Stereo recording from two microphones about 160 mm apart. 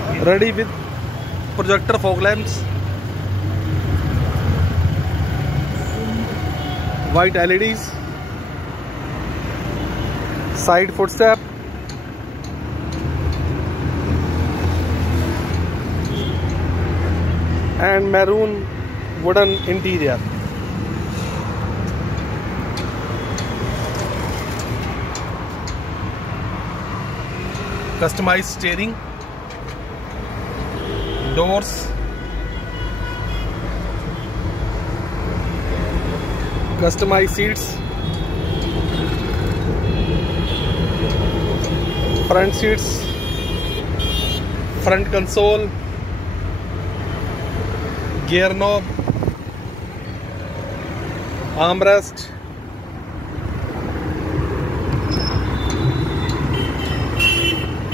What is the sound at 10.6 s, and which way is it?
Speech, 20° right (ahead or behind).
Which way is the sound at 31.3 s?
10° left (ahead or behind).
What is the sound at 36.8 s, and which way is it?
Speech, 15° left (ahead or behind).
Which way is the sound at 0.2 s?
15° right (ahead or behind).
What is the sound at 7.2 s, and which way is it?
Speech, 25° right (ahead or behind).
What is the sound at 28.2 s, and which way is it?
Speech, centre (ahead or behind).